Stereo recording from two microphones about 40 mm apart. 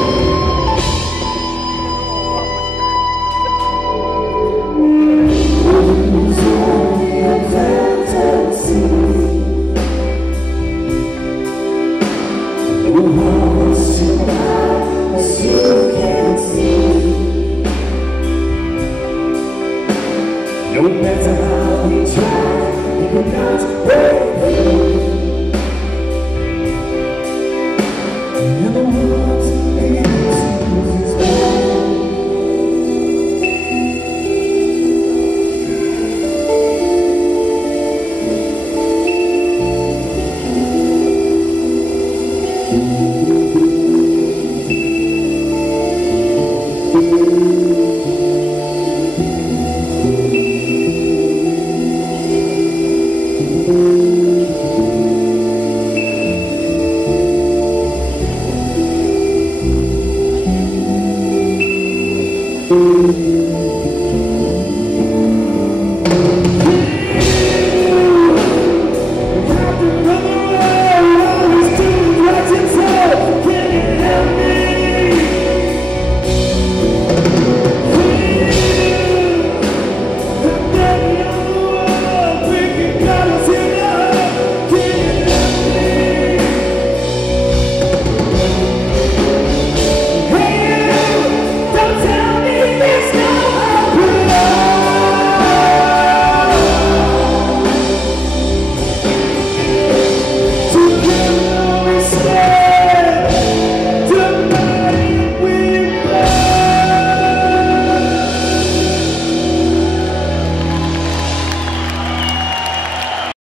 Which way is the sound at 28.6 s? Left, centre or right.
Left.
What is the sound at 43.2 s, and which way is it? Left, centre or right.
Music, left.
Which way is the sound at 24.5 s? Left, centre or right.
Left.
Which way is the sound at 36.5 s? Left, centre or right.
Right.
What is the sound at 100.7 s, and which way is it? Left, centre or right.
Music, left.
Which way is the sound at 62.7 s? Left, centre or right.
Left.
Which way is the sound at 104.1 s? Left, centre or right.
Left.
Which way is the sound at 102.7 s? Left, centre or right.
Centre.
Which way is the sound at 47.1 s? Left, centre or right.
Left.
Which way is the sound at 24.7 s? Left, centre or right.
Centre.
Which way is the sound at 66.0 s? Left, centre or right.
Left.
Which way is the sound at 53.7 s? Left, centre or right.
Left.